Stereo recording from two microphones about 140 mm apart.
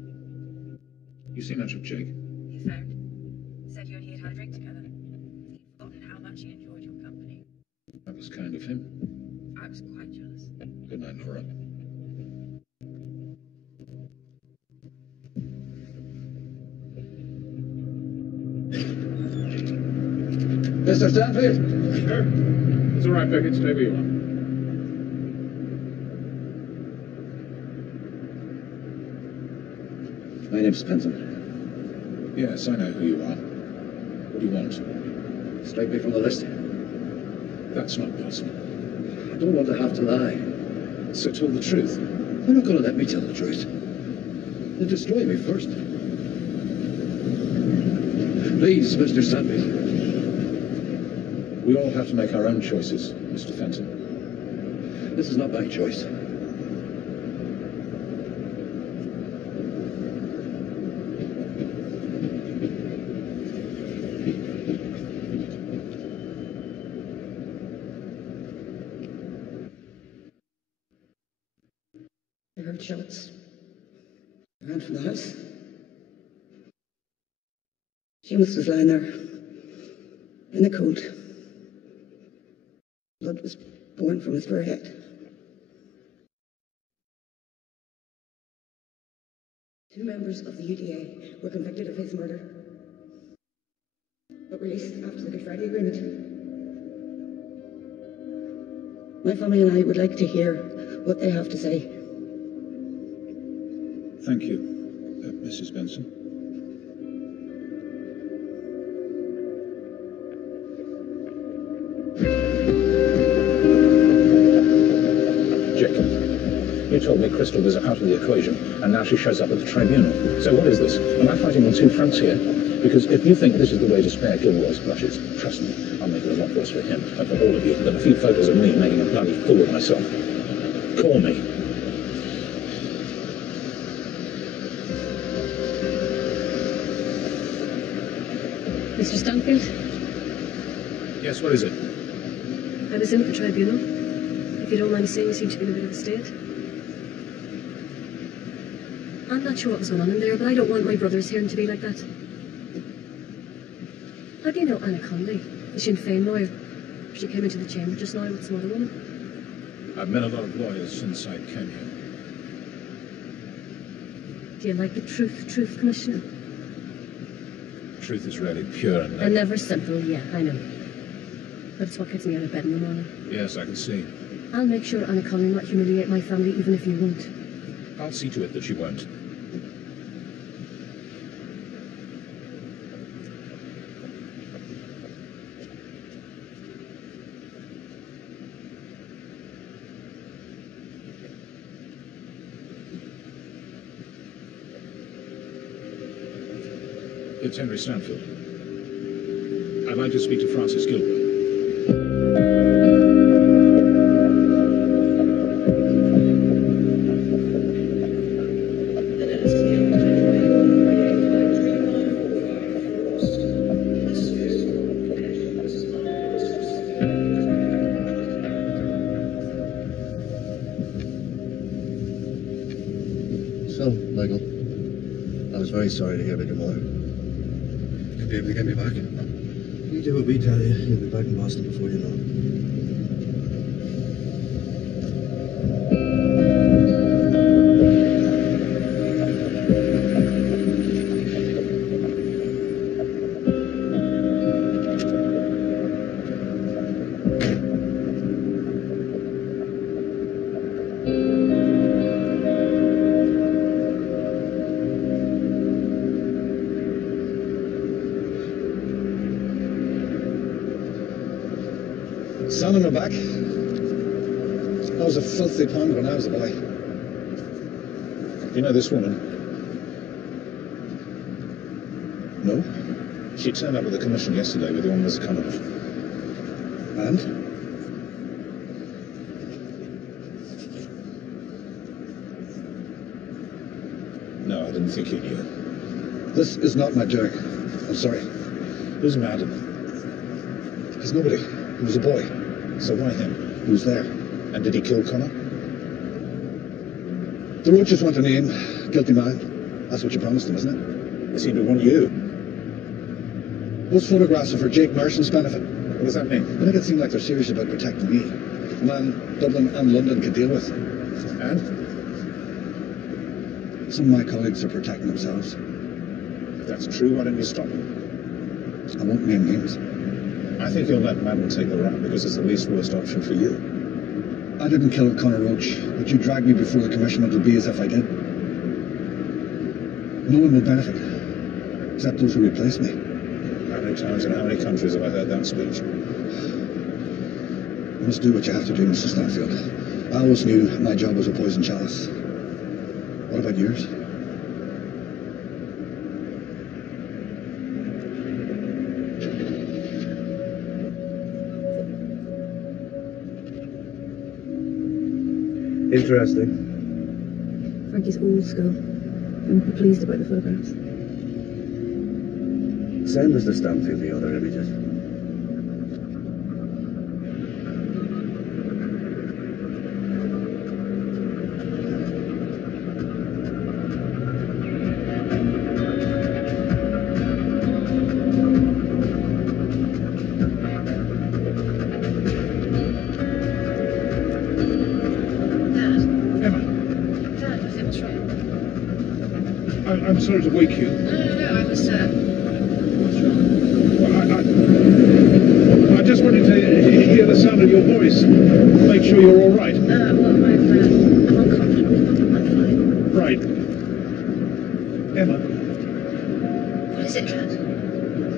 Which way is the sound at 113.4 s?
15° left (ahead or behind).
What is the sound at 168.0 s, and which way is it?
Speech, 5° left (ahead or behind).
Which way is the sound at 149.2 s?
10° left (ahead or behind).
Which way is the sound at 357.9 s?
5° left (ahead or behind).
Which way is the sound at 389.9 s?
10° left (ahead or behind).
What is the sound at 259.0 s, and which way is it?
Vehicle, 10° left (ahead or behind).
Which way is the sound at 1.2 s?
5° left (ahead or behind).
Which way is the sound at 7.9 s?
5° left (ahead or behind).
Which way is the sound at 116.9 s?
10° left (ahead or behind).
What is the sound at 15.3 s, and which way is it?
Music, 10° left (ahead or behind).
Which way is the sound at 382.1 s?
10° left (ahead or behind).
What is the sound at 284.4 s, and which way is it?
Vehicle, 10° left (ahead or behind).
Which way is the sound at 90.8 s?
5° left (ahead or behind).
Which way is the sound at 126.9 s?
10° left (ahead or behind).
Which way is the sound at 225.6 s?
5° left (ahead or behind).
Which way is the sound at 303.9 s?
5° left (ahead or behind).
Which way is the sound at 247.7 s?
20° left (ahead or behind).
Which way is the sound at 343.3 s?
10° left (ahead or behind).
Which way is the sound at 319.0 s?
5° left (ahead or behind).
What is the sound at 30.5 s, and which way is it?
A man's voice, 10° left (ahead or behind).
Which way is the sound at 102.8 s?
5° left (ahead or behind).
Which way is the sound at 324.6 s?
10° left (ahead or behind).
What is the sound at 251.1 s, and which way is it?
Music, 10° left (ahead or behind).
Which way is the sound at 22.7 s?
10° left (ahead or behind).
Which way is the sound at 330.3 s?
5° left (ahead or behind).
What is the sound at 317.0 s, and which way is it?
A man's voice, 10° left (ahead or behind).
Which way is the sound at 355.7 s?
10° left (ahead or behind).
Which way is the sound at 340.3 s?
10° left (ahead or behind).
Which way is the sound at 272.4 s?
5° left (ahead or behind).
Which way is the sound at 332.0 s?
5° left (ahead or behind).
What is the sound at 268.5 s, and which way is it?
A man's voice, 10° left (ahead or behind).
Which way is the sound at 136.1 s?
10° left (ahead or behind).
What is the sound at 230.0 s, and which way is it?
A man's voice, 10° left (ahead or behind).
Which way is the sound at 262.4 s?
5° left (ahead or behind).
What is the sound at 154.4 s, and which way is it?
A man's voice, 10° left (ahead or behind).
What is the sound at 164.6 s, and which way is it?
Speech, 10° left (ahead or behind).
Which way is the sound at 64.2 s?
10° left (ahead or behind).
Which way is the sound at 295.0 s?
10° left (ahead or behind).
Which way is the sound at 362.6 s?
10° left (ahead or behind).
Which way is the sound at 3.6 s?
10° left (ahead or behind).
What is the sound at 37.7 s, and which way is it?
A man's voice, 10° left (ahead or behind).